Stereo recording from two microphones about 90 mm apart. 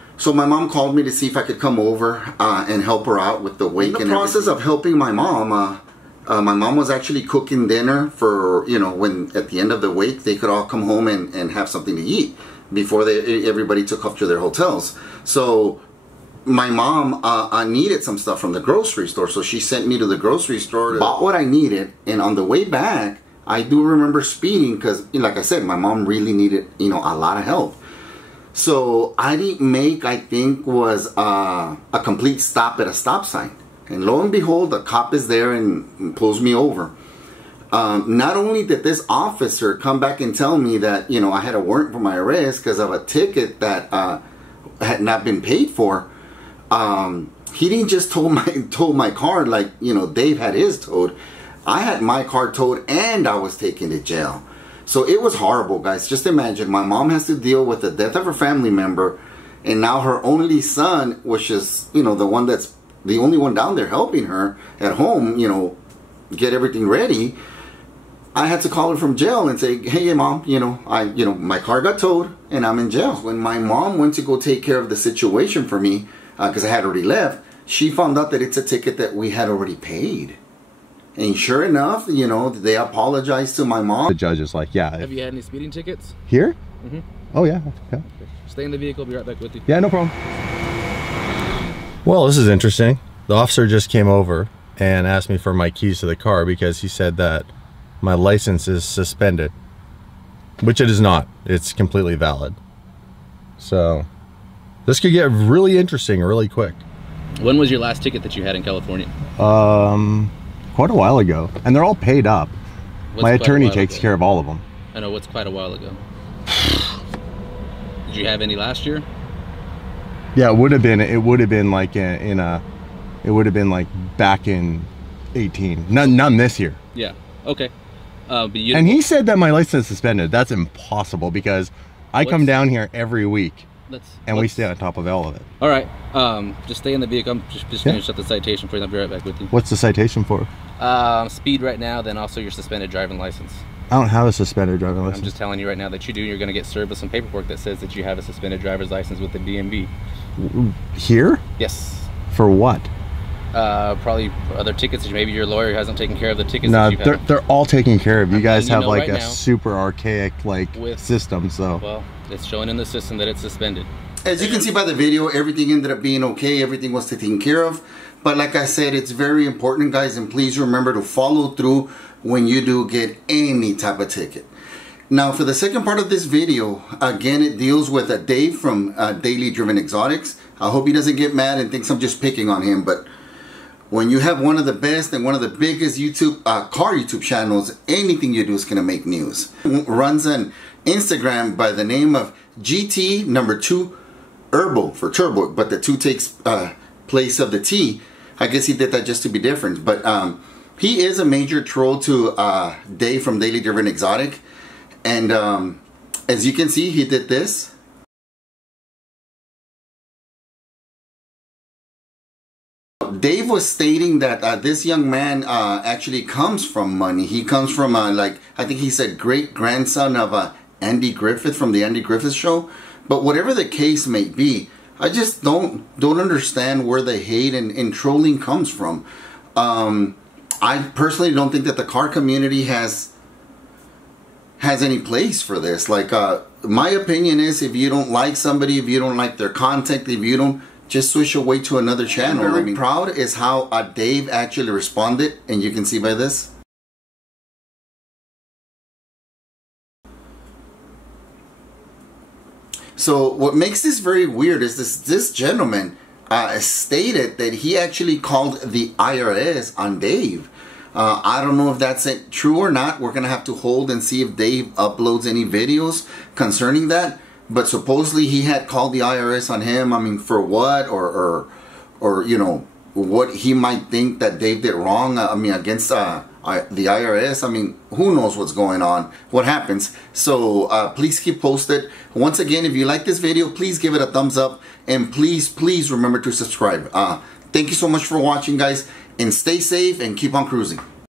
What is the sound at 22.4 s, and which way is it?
Speech, 15° right (ahead or behind).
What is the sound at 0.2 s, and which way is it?
Speech, 15° right (ahead or behind).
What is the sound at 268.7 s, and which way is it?
Speech, 5° right (ahead or behind).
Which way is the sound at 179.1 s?
5° right (ahead or behind).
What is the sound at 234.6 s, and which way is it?
Speech, 5° right (ahead or behind).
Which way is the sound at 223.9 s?
5° right (ahead or behind).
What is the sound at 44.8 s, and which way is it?
Speech, 15° right (ahead or behind).